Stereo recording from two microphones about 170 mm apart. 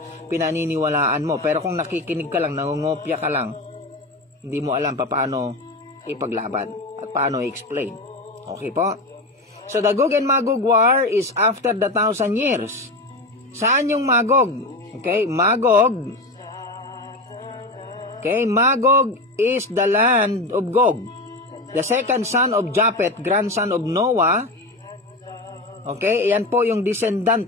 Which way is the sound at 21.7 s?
15° right (ahead or behind).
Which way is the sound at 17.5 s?
25° left (ahead or behind).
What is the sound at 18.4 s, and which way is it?
Speech, 15° right (ahead or behind).